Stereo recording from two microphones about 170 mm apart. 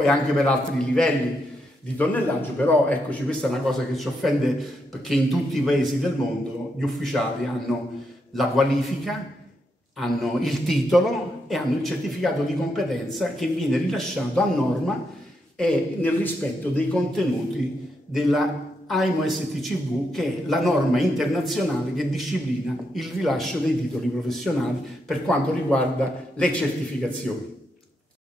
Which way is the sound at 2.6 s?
10° left (ahead or behind).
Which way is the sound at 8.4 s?
Centre (ahead or behind).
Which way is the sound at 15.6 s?
5° left (ahead or behind).